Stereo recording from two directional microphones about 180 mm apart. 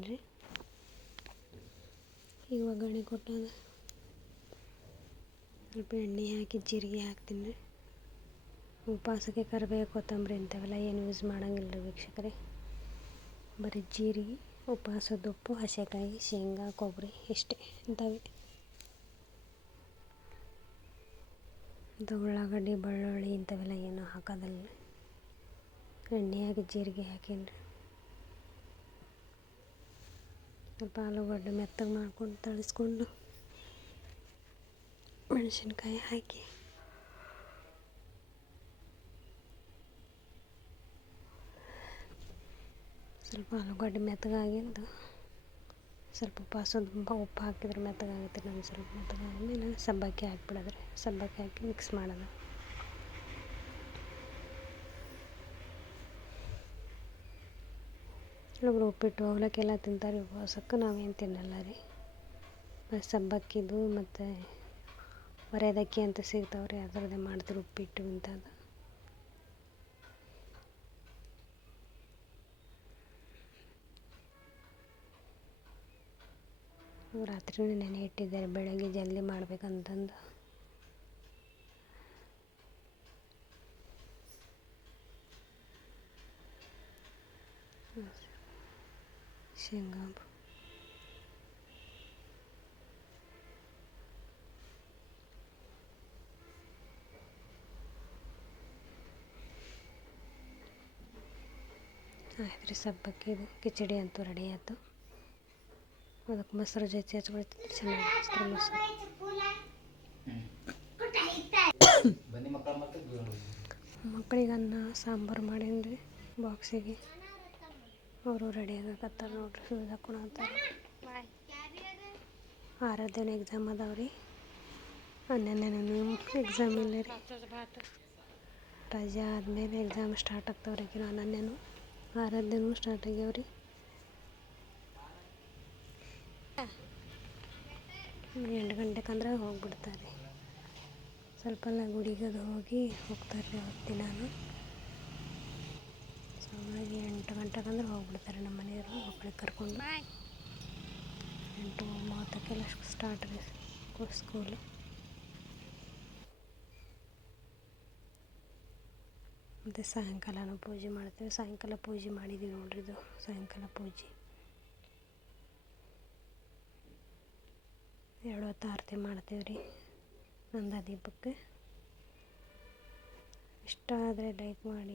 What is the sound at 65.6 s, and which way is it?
Speech, 20° left (ahead or behind).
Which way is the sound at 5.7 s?
10° left (ahead or behind).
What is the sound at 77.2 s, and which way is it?
A woman's voice, 15° left (ahead or behind).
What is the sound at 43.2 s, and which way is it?
Speech, 15° left (ahead or behind).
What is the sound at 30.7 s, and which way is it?
Speech, 15° left (ahead or behind).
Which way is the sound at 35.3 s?
20° left (ahead or behind).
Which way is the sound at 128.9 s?
20° left (ahead or behind).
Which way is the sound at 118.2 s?
30° left (ahead or behind).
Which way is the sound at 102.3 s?
15° left (ahead or behind).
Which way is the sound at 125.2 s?
20° left (ahead or behind).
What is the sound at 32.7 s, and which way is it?
Speech, 30° left (ahead or behind).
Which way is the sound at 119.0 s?
30° left (ahead or behind).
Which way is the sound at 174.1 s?
15° left (ahead or behind).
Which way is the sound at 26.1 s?
15° left (ahead or behind).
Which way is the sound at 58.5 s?
30° left (ahead or behind).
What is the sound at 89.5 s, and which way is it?
Speech, 20° left (ahead or behind).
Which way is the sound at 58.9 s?
20° left (ahead or behind).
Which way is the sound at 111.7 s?
30° left (ahead or behind).